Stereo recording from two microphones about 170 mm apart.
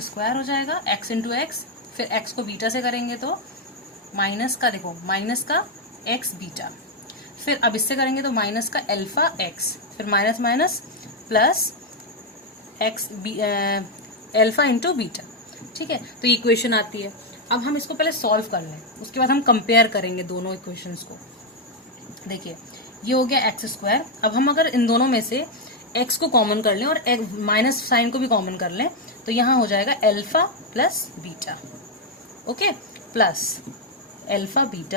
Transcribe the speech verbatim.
Square हो जाएगा, x into x, फिर एक्स को बीटा से करेंगे तो माइनस का, देखो माइनस का एक्स बीटा, फिर अब इससे करेंगे तो माइनस का अल्फा एक्स, फिर minus minus plus x alpha into beta. ठीक है, तो इक्वेशन आती है। अब हम इसको पहले सॉल्व कर लें, उसके बाद हम कंपेयर करेंगे दोनों इक्वेशंस को। देखिए ये हो गया एक्स स्क्वायर। अब हम अगर इन दोनों में से एक्स को कॉमन कर लें और माइनस साइन को भी कॉमन कर लें तो यहाँ हो जाएगा alpha plus beta, okay, plus alpha beta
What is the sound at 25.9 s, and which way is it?
A woman's voice, 75° left (ahead or behind).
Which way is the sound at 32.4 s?
65° left (ahead or behind).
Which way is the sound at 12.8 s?
65° left (ahead or behind).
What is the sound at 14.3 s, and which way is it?
A woman's voice, 80° left.